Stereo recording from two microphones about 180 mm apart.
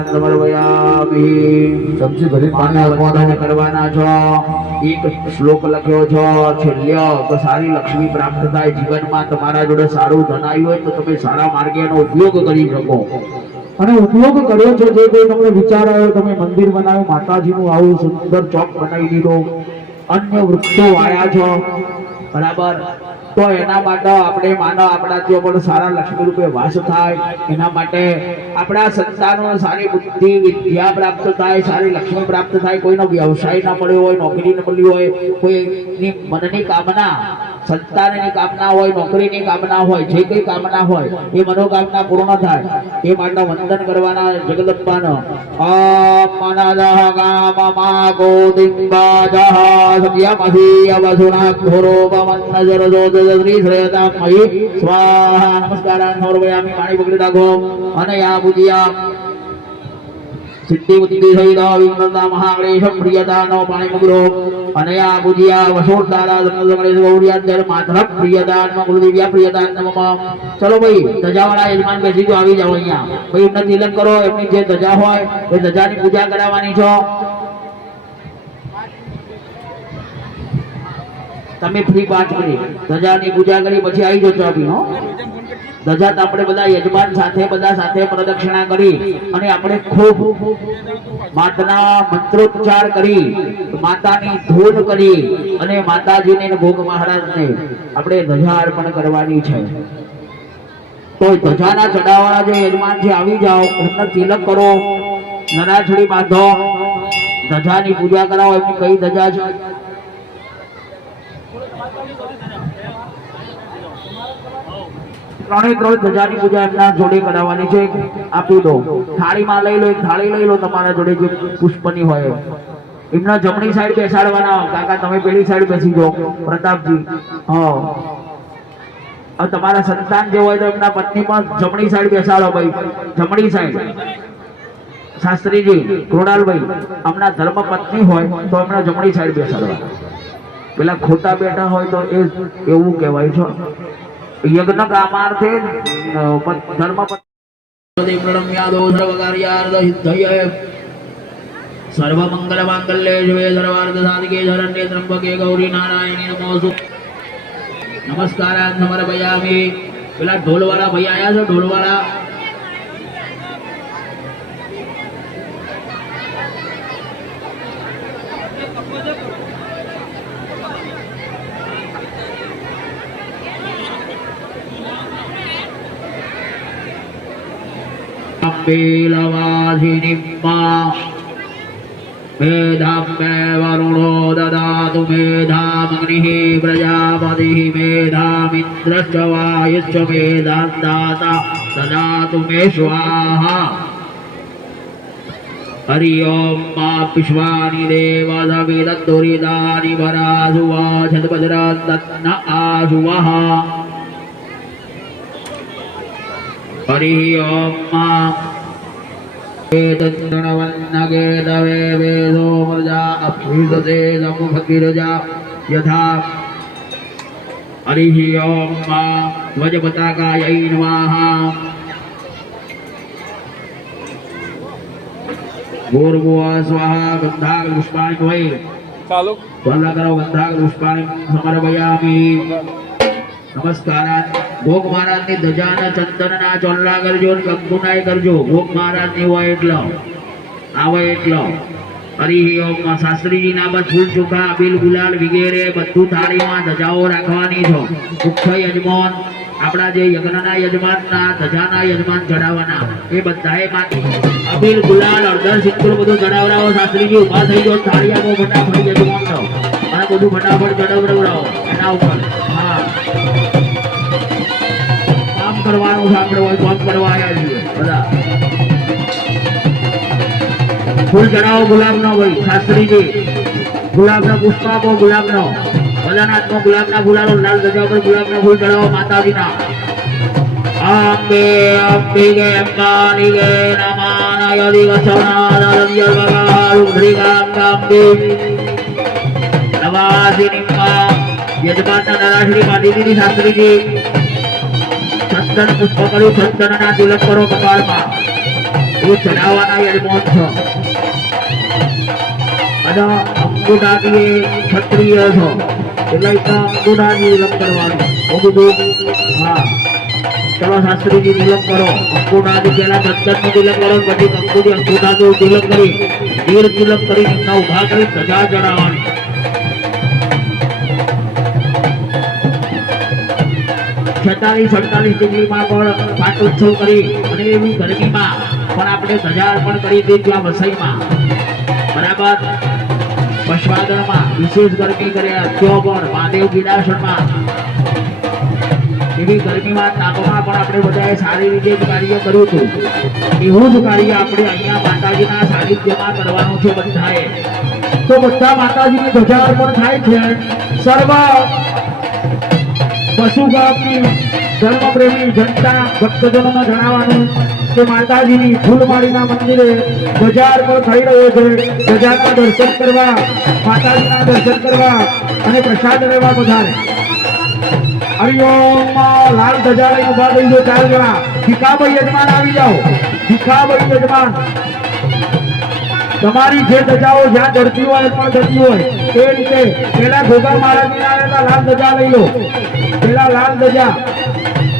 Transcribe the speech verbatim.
સમર્પયામિ ચમચી ભરી પાણી આપવાનું કરવાના છો એક શ્લોક લખ્યો છો છેલ્લો તો સારી લક્ષ્મી પ્રાપ્ત થાય જીવનમાં તમારા જોડે સારું ધન આવ્યું હોય તો તમે સારા માર્ગે એનો ઉપયોગ કરી શકો અને ઉપયોગ કર્યો છે જે કોઈ તમને વિચાર આવ્યો તમે મંદિર બનાવ્યું માતાજીનું આવું સુંદર ચોક બનાવી દીધો અન્ય વૃક્ષો વાયા છો બરાબર તો એના માટે આપણે માનવ આપણા જો પણ સારા લક્ષ્મી રૂપે વાસ થાય એના માટે આપણા સંતાનોને સારી બુદ્ધિ વિદ્યા પ્રાપ્ત થાય સારી લક્ષ્મી પ્રાપ્ત થાય કોઈનો વ્યવસાય ના મળ્યો હોય નોકરી ન મળી હોય કોઈની મનની કામના સંતાનની કામના હોય નોકરીની કામના હોય જે કઈ કામના હોય એ મનોકામના પૂર્ણ થાય એ માટે વંદન કરવાના જગદંબાનો ઓમ મનદહ ગામમા ગોદિંબાજહ સત્યમસી અવસુના ઘોરોપમન્નજર જોજ શ્રી શ્રેયતામયી સ્વાહા નમસ્કારાન સમર્પયામિ પાણી પકડી રાખો અને આ બુધિયા સિદ્ધિ બુદ્ધિ સહિત વિઘ્નતા મહાગણેશ પ્રિયતાનો પાણી પકડો અને આ બુધિયા વસોર દાદા ગણેશ ગૌરિયા માત્ર પ્રિયદાન ગુરુદેવ્યા પ્રિયદાન નમઃ ચલો ભાઈ ધજાવાળા યજમાન બેસી જો આવી જાઓ અહીંયા ભાઈ એમને તિલક કરો એમની જે ધજા હોય એ ધજાની પૂજા કરાવવાની છો તમે ફ્રી પાંચ મિનિટ ધજાની પૂજા કરી પછી આવી જજો આપીનો ધજા તો આપણે બધા યજમાન સાથે બધા સાથે પ્રદક્ષિણા કરી અને આપણે ખૂબ માતાના મંત્રોચ્ચાર કરી માતાની ધૂન કરી અને માતાજીને ભોગ મહારાજને આપણે ધજા અર્પણ કરવાની છે તો ધજાના ચડાવવાના જે યજમાન છે આવી જાઓ એમને તિલક કરો નરાછડી બાંધો ધજાની પૂજા કરાવો એમની કઈ ધજા છે ત્રણે ત્રણ ધજાની પૂજા એમના જોડે કરાવવાની છે આપી દો થાળીમાં લઈ લો એક થાળી લઈ લો તમારા જોડે જે પુષ્પની હોય એમના જમણી સાઈડ બેસાડવાના કાકા તમે પેલી સાઈડ બેસી જાઓ પ્રતાપજી હા તમારા સંતાન જે હોય તો એમના પત્ની પણ જમણી સાઈડ બેસાડો ભાઈ જમણી સાઈડ શાસ્ત્રીજી કૃણાલભાઈ આમના ધર્મ પત્ની હોય તો એમના જમણી સાઈડ બેસાડવા પેલા ખોટા બેઠા હોય તો એ એવું કહેવાય છે યજ્ઞ કામાર્થે ધર્મ સર્વ મંગલ માંગલ્ય શિવે સર્વાર્થ સાધિકે શરણ્યે ત્રંબકે ગૌરી નારાયણી નમોસ્તુતે નમસ્કારાન સમર્પયામિ પેલા ઢોલવાળા ભાઈ આયા છે ઢોલવાળા Pilavasinimma Medhamme varuno dadatu medhamagnihi prajapatihi medhamindrascha vayascha medhandata dadatu me swaha Hari Om Ma Pishwani Deva Savidatturidani Varasuva Chadbajrantatna Asuvaha Hari ओम वेदन्दनवन्नगेदवे वेदो मृजा अभ्युदते समुभगिरजा यथा हरि ओम ध्वजपताकायै नमः भूर्भुवः स्वः गन्धाग्रपुष्पाणि वै चालू वंदना करो गन्धाग्रपुष्पाणि समर्पयामि नमस्कारात भोग महाराज ની ધજાના ચંદનના ચોલ્લા કરજો કંકુનાય કરજો ભોગ महाराज ની હોય એટલો આવે એટલો हरि ओम शास्त्री जी ना बस फूल चोखा अबील गुलाल वगैरे बधु थाली में धजाओ राखवानी छो मुख्य यजमान आपड़ा जे यज्ञना यजमान ना धजाना यजमान चढ़ावाना ए बधाए माथे अबील गुलाल अर्धन सिंदूर बधु चढ़ावराओ शास्त्री जी उभा थई जो थाळिया को फटाफट यजमान नो आ बधु फटाफट चढ़ावराओ एना ऊपर हां काम करवानो आपणे હોય काम करवाया छे बधा फूल चढ़ाओ गुलाब नो भाई शास्त्री जी गुलाब ना पुष्पा को गुलाब नो भोलानाथ को गुलाब ना गुलालो लाल ध्वजा पर गुलाब ना फूल चढ़ाओ माता जी ना अम्बे अम्बिके अम्बालिके नमानयदिक सवनादयर्वगारुद्रिगांगाम्बे नवासिनिम्बा यजमान नराश्री माती दीदी शास्त्री जी चंदन पुष्प करो चंदन ना तिलक करो कपाल में वो चढ़ावाना यजमान छो अदा अंगूठा की क्षत्रिय छो એટલે ઇતા અંગૂઠા ની तिलक કરવાનું ઓ બધું હા चलो शास्त्री जी तिलक करो अंगूठा की पहला चंदन નું तिलक करो પછી અંગૂઠી અંગૂઠા નું तिलक કરી તીર तिलक કરી ના ઉભા કરી સજા ચડાવવાની છેતાલીસ અડતાલીસ ડિગ્રી માં પણ પાટોત્સવ કરી અને એવી ગરમી માં પણ આપણે સજા અર્પણ કરી દીધી આ વસઈ માં बराबर पशुपालन में विशेष गर्मी करे क्यों पर महादेव गिरासन में एवी गर्मी में तापमा पण आपणे बधाए सारी रीते कार्य कर्युं हतुं एवुं ज कार्य आपणे अहींया माताजीना सानिध्यमां करवानुं छे बधाए तो बधा माताजीनी ध्वजा अर्पण थाय छे सर्व पशुगामनी धर्मप्रेमी जनता भक्तजनों जणाववानुं के माताजीनी फूलमाळीना मंदिरे ध्वजा अर्पण थई रह्यो छे ध्वजाना दर्शन करवा माताजीना दर्शन करवा अने प्रसाद लेवा पधारे हरि ओम लाल ध्वजा लईने उभा थई जाओ चार जणा भीखाभाई यजमान आवी जाओ भीखाभाई यजमान तमारी जे ध्वजाओ ज्यां चढ़ती होय पण जती होय ए रीते पेला घोगा महाराजनी आवेला लाल ध्वजा लई लो पेला लाल ध्वजा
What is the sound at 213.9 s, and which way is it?
A man's voice, 30° left (ahead or behind).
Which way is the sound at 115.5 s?
25° right (ahead or behind).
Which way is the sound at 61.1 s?
30° right (ahead or behind).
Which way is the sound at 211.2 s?
45° left (ahead or behind).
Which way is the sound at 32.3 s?
40° right (ahead or behind).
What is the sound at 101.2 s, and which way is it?
A man's voice, 40° right (ahead or behind).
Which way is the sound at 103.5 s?
45° right (ahead or behind).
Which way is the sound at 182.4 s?
35° left (ahead or behind).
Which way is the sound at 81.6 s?
35° right (ahead or behind).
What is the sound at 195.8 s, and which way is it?
Mantra, 45° left (ahead or behind).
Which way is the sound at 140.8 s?
15° right (ahead or behind).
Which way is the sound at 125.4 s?
10° right (ahead or behind).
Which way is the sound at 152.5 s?
50° left (ahead or behind).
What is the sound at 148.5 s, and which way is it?
A man's voice, 55° left (ahead or behind).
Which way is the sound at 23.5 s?
40° right (ahead or behind).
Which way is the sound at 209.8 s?
40° left (ahead or behind).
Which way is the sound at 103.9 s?
30° right (ahead or behind).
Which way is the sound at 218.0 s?
45° left (ahead or behind).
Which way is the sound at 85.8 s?
40° right (ahead or behind).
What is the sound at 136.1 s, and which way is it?
A man's voice, 20° right (ahead or behind).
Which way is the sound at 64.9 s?
30° right (ahead or behind).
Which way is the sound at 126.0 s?
25° right (ahead or behind).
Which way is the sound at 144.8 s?
10° right (ahead or behind).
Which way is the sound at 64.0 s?
40° right (ahead or behind).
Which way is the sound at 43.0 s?
40° right (ahead or behind).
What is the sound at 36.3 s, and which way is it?
A man's voice, 40° right (ahead or behind).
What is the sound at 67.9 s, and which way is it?
A man's voice, 35° right (ahead or behind).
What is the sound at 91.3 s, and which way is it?
A man's voice, 35° right (ahead or behind).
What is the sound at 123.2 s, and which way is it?
A man's voice, 5° right (ahead or behind).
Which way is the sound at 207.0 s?
40° left (ahead or behind).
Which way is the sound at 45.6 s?
40° right (ahead or behind).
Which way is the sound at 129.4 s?
25° right (ahead or behind).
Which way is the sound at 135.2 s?
20° right (ahead or behind).